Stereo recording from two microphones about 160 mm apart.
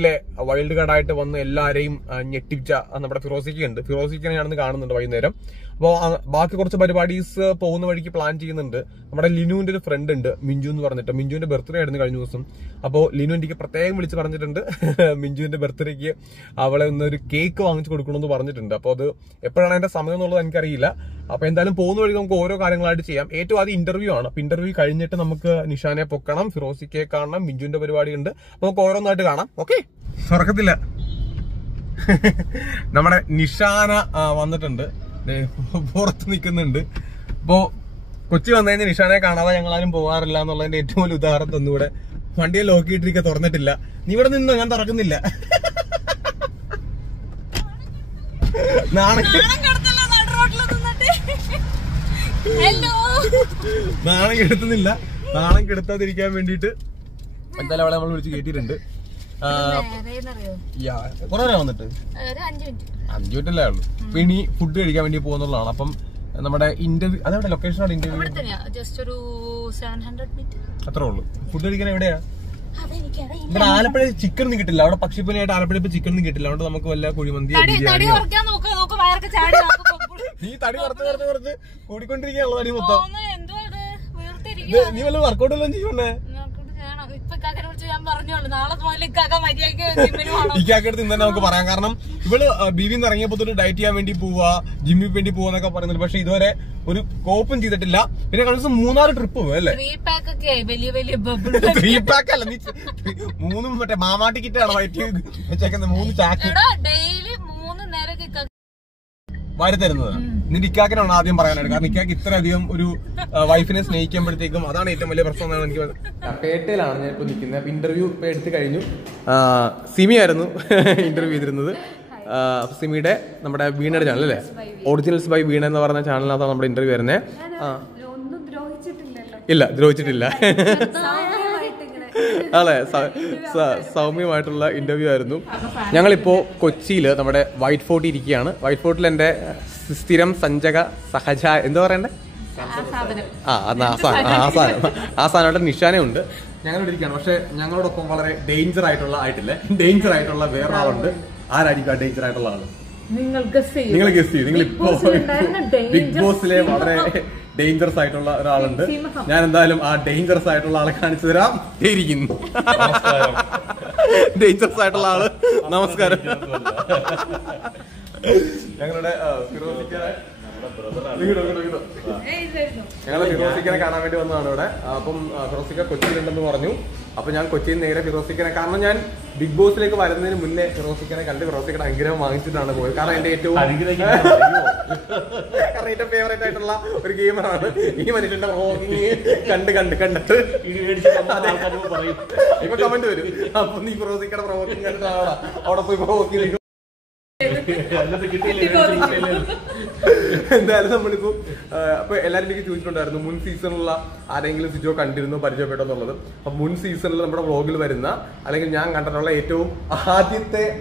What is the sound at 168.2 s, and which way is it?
Speech, 55° right (ahead or behind).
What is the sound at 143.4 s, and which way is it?
A man's voice, centre (ahead or behind).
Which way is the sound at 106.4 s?
35° right (ahead or behind).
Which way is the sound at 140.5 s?
Centre (ahead or behind).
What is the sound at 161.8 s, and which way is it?
A man's voice, 10° left (ahead or behind).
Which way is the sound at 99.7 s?
20° right (ahead or behind).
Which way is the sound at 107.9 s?
35° right (ahead or behind).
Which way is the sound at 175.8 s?
25° right (ahead or behind).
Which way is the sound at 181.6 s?
15° right (ahead or behind).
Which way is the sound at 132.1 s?
Centre (ahead or behind).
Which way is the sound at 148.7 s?
10° right (ahead or behind).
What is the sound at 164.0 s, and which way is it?
Speech, 5° left (ahead or behind).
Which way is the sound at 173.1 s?
25° right (ahead or behind).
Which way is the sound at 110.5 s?
35° left (ahead or behind).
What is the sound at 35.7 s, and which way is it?
Speech, 25° left (ahead or behind).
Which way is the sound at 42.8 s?
30° left (ahead or behind).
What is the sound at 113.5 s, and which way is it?
Speech, 40° left (ahead or behind).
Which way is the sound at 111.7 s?
10° left (ahead or behind).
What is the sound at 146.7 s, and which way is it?
A man's voice, 30° right (ahead or behind).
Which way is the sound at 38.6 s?
5° left (ahead or behind).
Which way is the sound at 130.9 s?
80° left.